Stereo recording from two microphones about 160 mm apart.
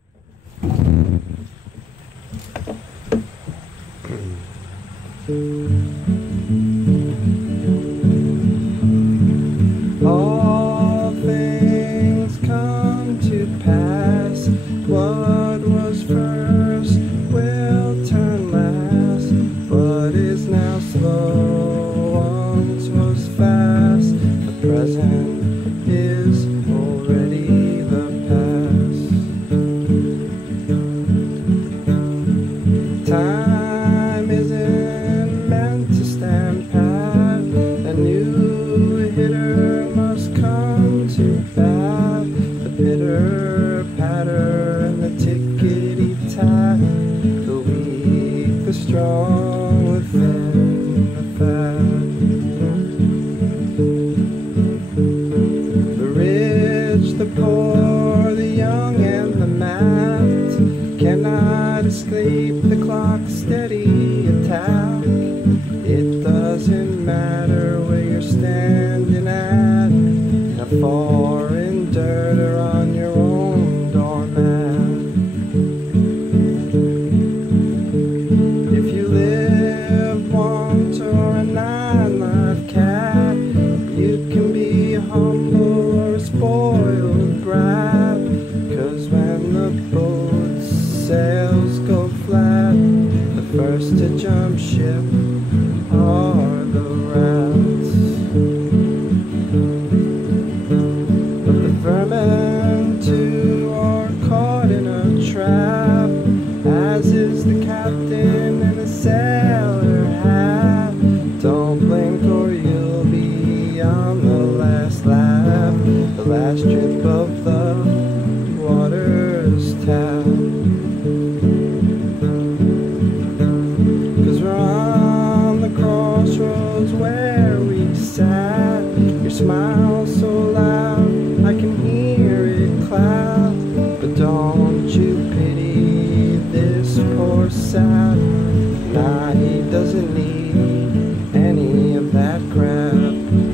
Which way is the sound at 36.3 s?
25° right (ahead or behind).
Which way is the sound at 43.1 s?
25° right (ahead or behind).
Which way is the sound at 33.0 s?
35° right (ahead or behind).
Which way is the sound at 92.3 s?
25° right (ahead or behind).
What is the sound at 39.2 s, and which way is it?
Music, 30° right (ahead or behind).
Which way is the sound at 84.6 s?
35° right (ahead or behind).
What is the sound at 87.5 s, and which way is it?
Music, 25° right (ahead or behind).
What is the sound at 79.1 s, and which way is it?
Music, 35° right (ahead or behind).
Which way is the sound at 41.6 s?
25° right (ahead or behind).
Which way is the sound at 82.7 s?
30° right (ahead or behind).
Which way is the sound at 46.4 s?
25° right (ahead or behind).